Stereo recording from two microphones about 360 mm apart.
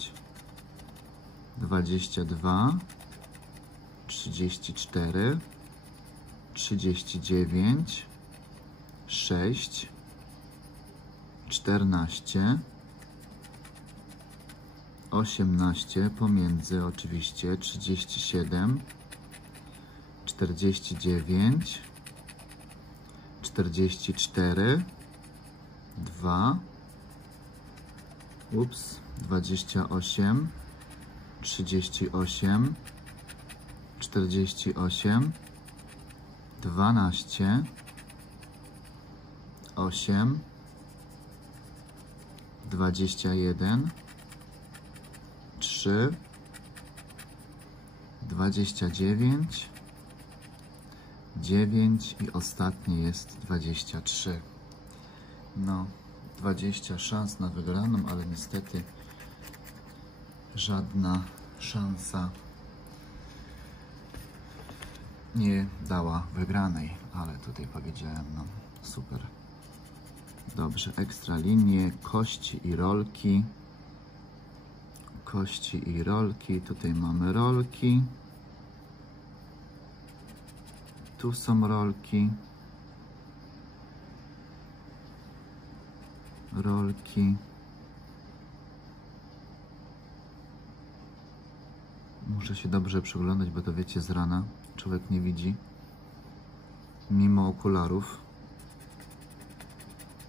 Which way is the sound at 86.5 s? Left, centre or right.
Centre.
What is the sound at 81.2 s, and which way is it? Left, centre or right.
Speech, centre.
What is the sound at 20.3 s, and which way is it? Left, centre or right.
Speech, centre.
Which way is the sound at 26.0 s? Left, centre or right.
Centre.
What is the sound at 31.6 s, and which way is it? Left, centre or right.
Speech, centre.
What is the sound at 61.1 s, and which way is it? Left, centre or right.
Speech, centre.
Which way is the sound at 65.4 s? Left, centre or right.
Centre.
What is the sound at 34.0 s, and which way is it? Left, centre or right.
Speech, centre.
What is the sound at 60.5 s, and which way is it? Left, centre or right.
Speech, centre.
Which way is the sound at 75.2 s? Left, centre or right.
Centre.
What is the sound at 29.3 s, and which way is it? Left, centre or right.
Speech, centre.